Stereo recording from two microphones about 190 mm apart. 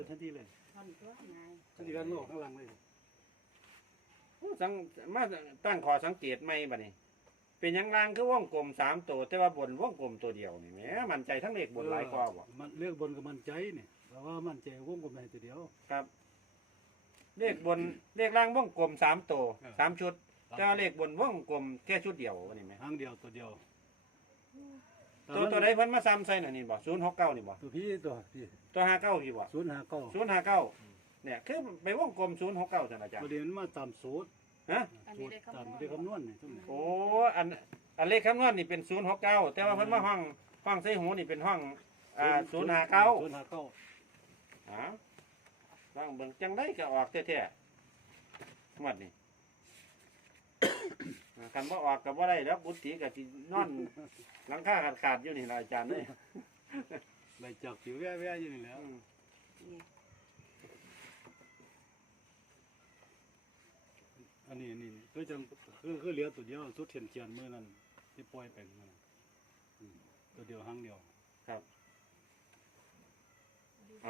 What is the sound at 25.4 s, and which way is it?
A man's voice, 50° right (ahead or behind).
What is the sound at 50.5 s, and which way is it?
Cough, 20° left (ahead or behind).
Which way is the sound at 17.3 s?
45° right (ahead or behind).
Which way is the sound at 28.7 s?
50° right (ahead or behind).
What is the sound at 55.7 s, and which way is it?
Speech, 40° right (ahead or behind).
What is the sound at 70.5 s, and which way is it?
Speech, centre (ahead or behind).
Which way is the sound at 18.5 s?
50° right (ahead or behind).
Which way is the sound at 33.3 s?
Centre (ahead or behind).